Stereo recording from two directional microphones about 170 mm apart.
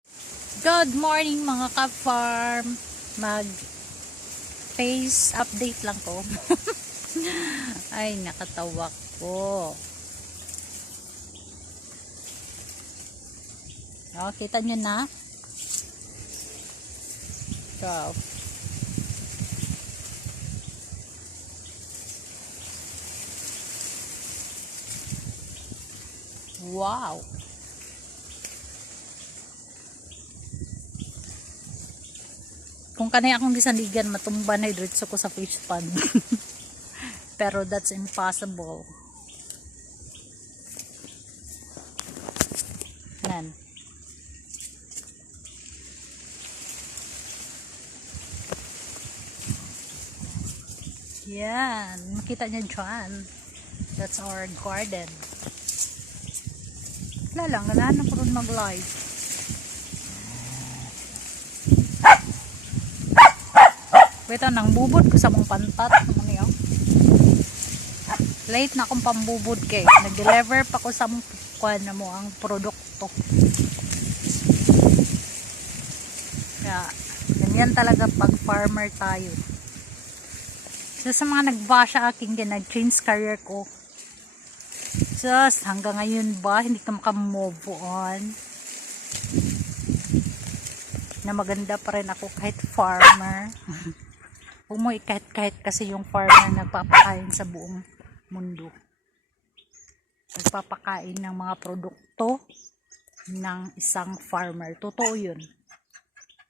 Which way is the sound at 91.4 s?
10° right (ahead or behind).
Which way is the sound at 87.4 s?
15° left (ahead or behind).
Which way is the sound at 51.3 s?
15° right (ahead or behind).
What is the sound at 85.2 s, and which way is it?
A woman's voice, 10° right (ahead or behind).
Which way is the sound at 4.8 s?
5° right (ahead or behind).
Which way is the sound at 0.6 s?
5° right (ahead or behind).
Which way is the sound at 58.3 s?
10° left (ahead or behind).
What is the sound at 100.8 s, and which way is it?
A woman's voice, 15° right (ahead or behind).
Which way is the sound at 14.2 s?
15° left (ahead or behind).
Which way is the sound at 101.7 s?
Centre (ahead or behind).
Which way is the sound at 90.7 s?
55° right (ahead or behind).